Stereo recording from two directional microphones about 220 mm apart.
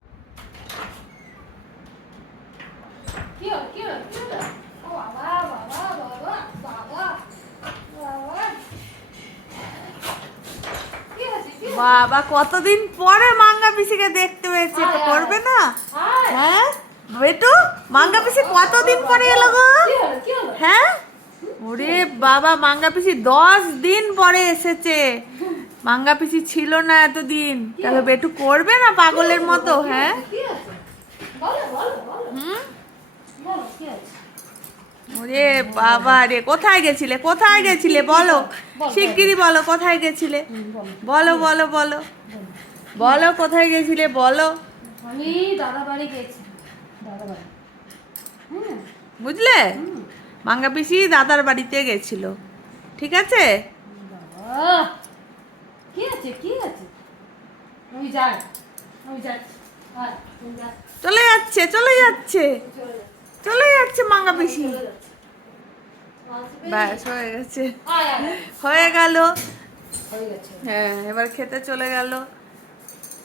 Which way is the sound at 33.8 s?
20° left (ahead or behind).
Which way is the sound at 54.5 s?
20° left (ahead or behind).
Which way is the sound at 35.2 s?
5° right (ahead or behind).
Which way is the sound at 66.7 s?
Centre (ahead or behind).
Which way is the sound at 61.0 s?
Centre (ahead or behind).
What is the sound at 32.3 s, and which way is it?
A woman's voice, 5° left (ahead or behind).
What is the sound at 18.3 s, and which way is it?
A woman's voice, 5° left (ahead or behind).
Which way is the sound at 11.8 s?
5° left (ahead or behind).